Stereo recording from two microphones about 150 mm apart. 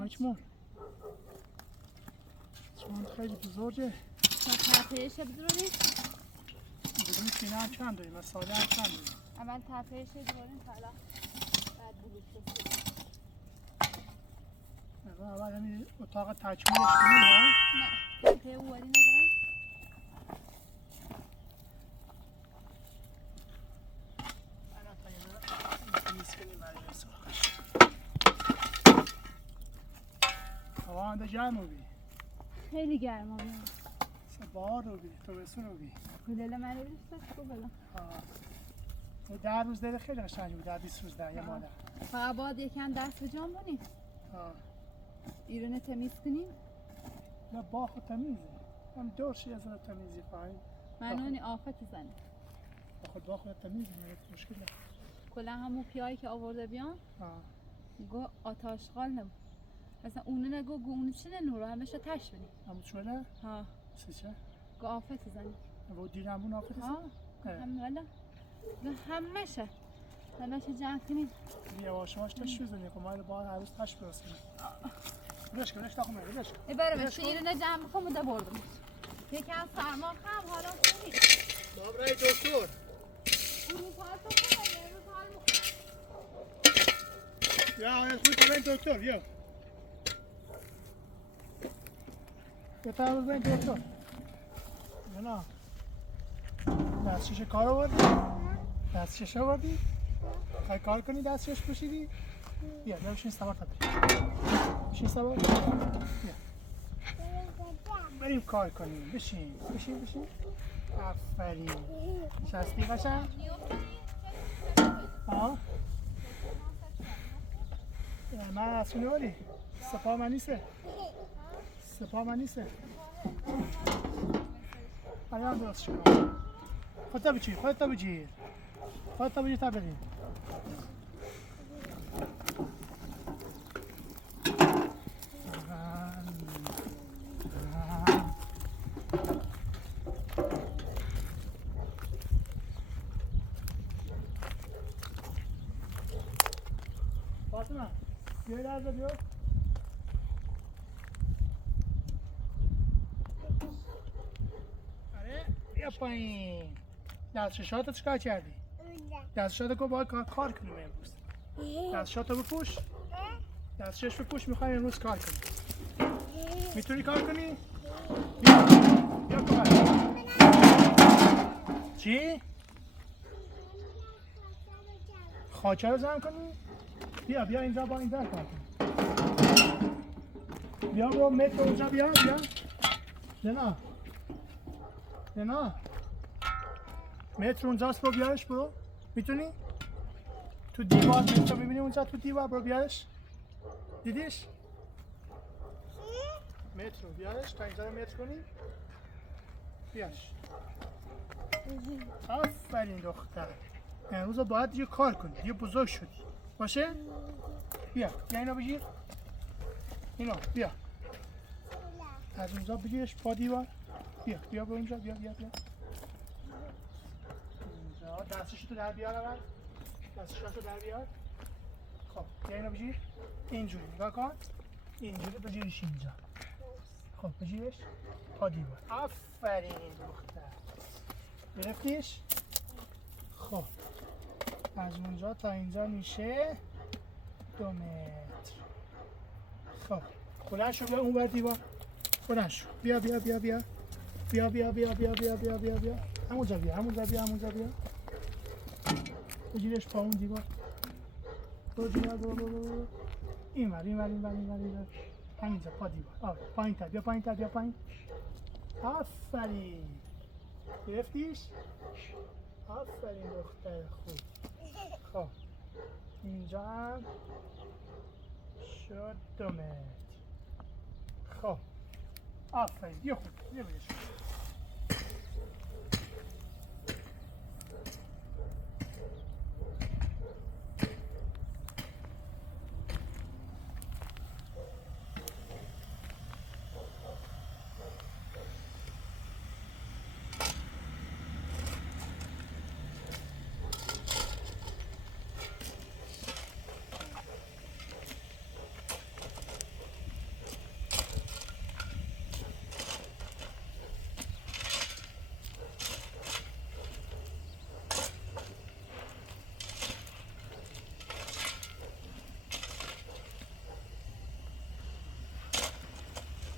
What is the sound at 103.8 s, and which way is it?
Mechanisms, centre (ahead or behind).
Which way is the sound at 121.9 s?
60° right (ahead or behind).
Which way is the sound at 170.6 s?
10° right (ahead or behind).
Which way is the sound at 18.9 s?
Centre (ahead or behind).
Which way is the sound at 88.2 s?
90° right.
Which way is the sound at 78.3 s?
5° left (ahead or behind).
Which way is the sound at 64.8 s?
Centre (ahead or behind).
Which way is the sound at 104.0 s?
10° right (ahead or behind).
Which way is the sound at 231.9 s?
45° right (ahead or behind).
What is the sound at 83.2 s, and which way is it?
Mechanisms, 90° right.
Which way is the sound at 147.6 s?
15° right (ahead or behind).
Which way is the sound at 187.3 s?
15° right (ahead or behind).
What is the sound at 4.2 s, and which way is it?
Coin, 45° right (ahead or behind).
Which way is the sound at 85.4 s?
60° right (ahead or behind).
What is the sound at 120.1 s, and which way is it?
Speech, 90° right.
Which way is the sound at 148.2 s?
5° right (ahead or behind).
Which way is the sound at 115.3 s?
45° right (ahead or behind).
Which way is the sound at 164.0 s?
5° left (ahead or behind).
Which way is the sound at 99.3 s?
35° right (ahead or behind).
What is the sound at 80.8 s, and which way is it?
Speech, 90° right.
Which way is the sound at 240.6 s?
35° right (ahead or behind).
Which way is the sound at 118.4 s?
55° right (ahead or behind).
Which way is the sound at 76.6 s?
15° right (ahead or behind).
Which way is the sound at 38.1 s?
10° right (ahead or behind).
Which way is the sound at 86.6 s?
80° right.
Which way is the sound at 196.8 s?
35° left (ahead or behind).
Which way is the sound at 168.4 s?
10° right (ahead or behind).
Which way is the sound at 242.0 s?
45° right (ahead or behind).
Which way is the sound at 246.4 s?
25° right (ahead or behind).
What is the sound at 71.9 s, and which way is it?
Speech, 50° right (ahead or behind).